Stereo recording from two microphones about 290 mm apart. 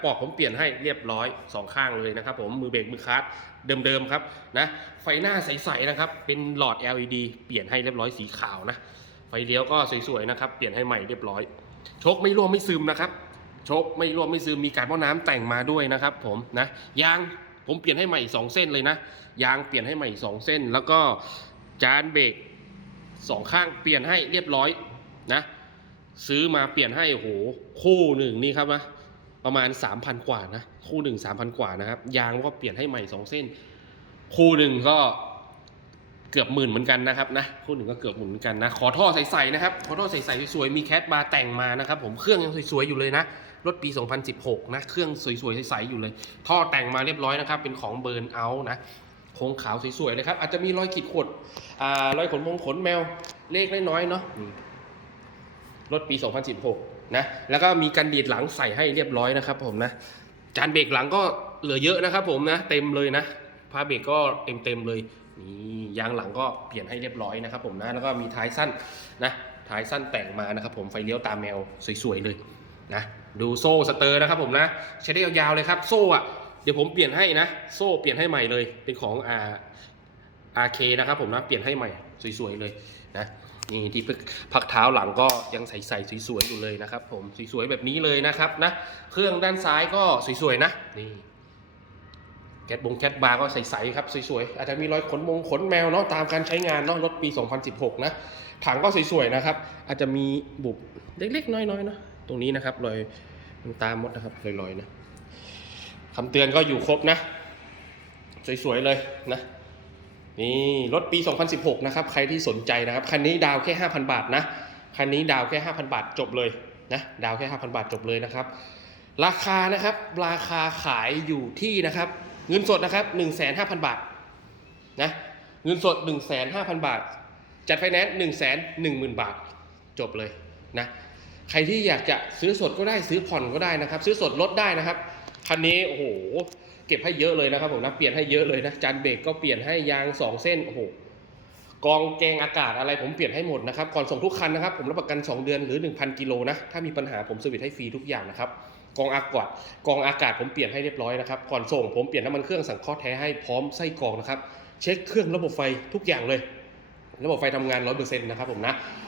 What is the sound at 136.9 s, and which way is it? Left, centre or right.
A man's voice, centre.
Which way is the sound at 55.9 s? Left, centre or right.
Centre.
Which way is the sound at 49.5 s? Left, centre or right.
Centre.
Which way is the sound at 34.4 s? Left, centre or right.
Centre.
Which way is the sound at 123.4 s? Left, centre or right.
Centre.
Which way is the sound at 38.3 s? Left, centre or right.
Centre.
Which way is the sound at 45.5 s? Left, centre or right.
Centre.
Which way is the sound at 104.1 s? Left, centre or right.
Centre.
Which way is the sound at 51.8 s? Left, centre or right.
Centre.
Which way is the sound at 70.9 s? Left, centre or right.
Centre.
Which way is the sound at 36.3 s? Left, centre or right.
Centre.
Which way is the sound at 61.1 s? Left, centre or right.
Centre.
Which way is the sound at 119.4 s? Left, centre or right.
Centre.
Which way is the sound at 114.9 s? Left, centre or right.
Centre.